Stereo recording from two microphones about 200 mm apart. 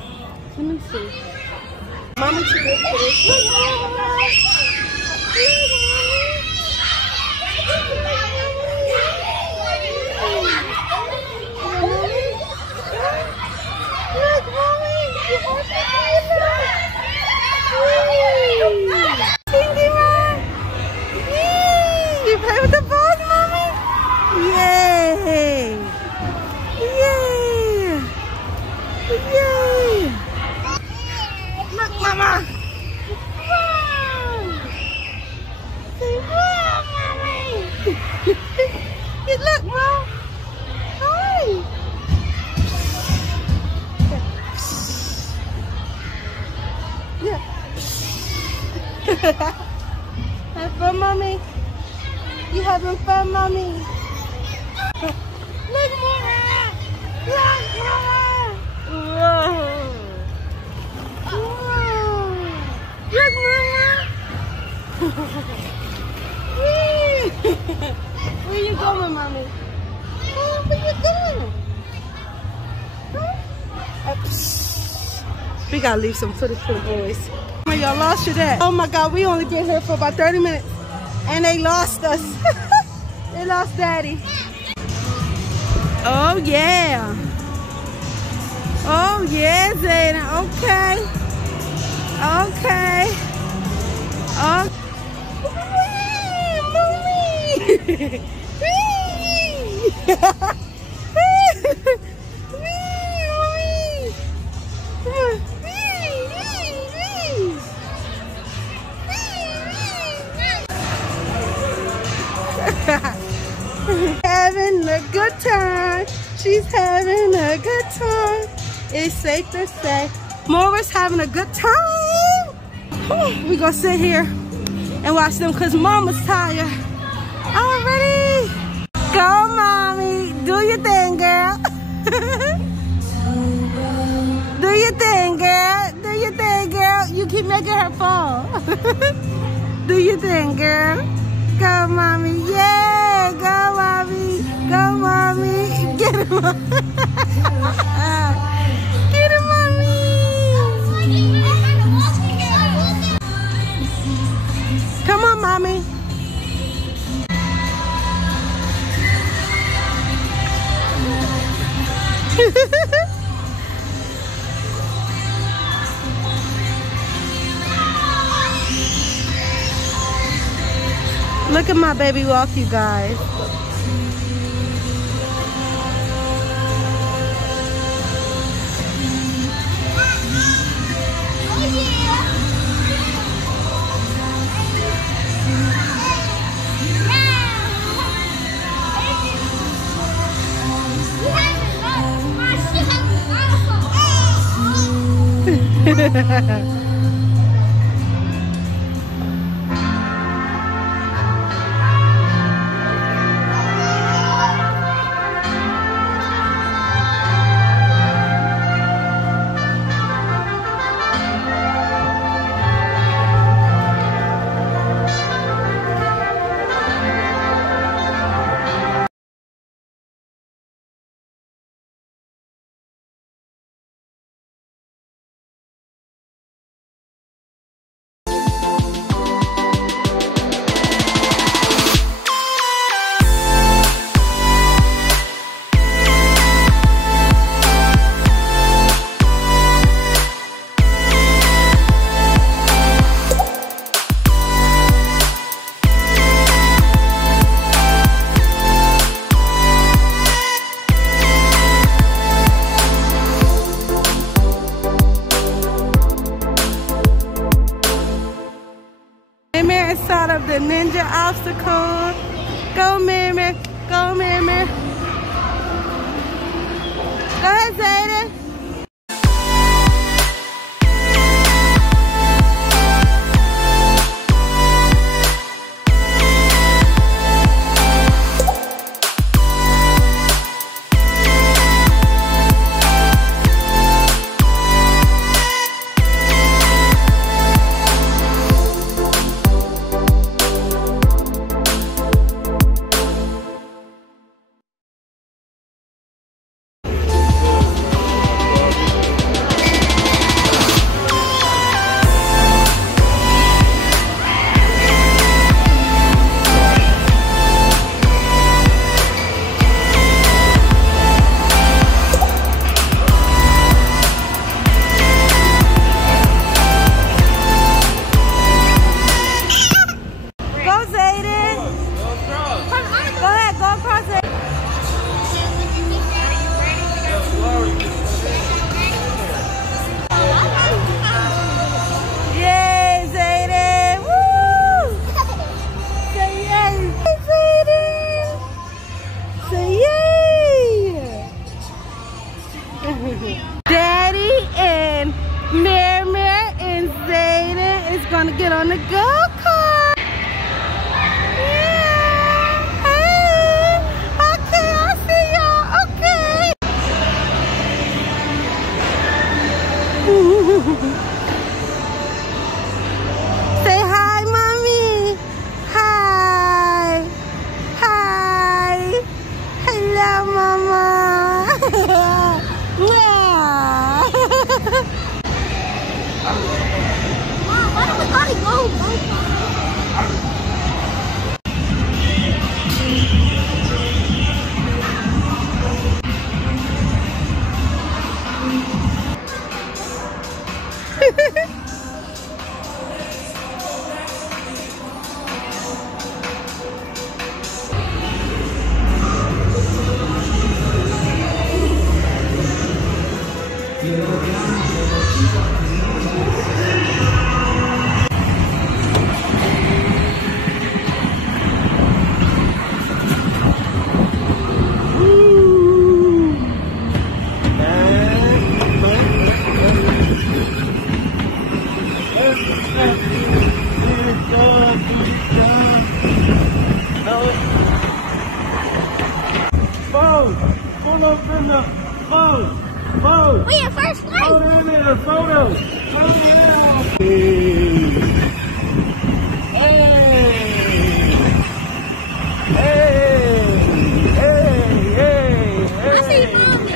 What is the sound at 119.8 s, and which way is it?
Speech, 15° right (ahead or behind).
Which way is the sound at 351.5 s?
15° right (ahead or behind).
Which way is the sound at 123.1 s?
25° right (ahead or behind).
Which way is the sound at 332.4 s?
10° right (ahead or behind).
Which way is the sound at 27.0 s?
10° right (ahead or behind).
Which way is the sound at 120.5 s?
Centre (ahead or behind).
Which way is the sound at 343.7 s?
15° right (ahead or behind).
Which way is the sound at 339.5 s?
5° left (ahead or behind).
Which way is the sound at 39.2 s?
Centre (ahead or behind).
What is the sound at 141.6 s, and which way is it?
Child singing, 10° right (ahead or behind).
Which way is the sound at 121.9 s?
30° right (ahead or behind).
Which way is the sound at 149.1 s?
10° right (ahead or behind).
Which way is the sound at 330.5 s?
25° right (ahead or behind).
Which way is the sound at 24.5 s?
15° right (ahead or behind).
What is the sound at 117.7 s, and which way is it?
Music, centre (ahead or behind).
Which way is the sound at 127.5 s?
5° right (ahead or behind).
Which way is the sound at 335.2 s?
25° right (ahead or behind).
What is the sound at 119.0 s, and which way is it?
Speech, centre (ahead or behind).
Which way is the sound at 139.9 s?
10° right (ahead or behind).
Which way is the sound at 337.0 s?
10° left (ahead or behind).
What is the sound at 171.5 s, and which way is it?
Speech, 10° right (ahead or behind).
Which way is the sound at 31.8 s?
5° left (ahead or behind).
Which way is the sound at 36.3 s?
5° left (ahead or behind).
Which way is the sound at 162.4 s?
10° right (ahead or behind).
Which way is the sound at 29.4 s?
20° right (ahead or behind).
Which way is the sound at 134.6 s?
15° right (ahead or behind).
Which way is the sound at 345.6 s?
15° right (ahead or behind).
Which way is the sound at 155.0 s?
15° right (ahead or behind).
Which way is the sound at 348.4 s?
15° right (ahead or behind).